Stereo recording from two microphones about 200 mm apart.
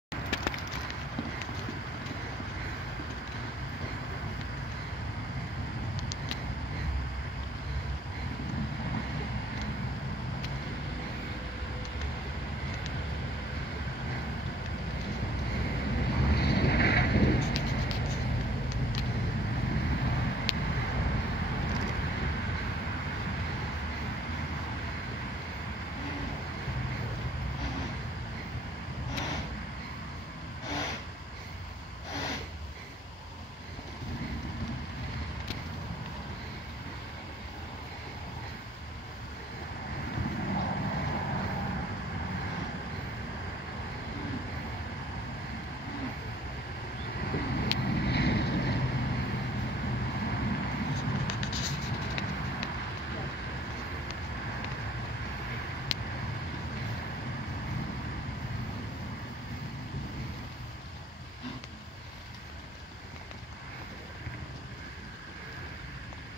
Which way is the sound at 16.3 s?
55° left (ahead or behind).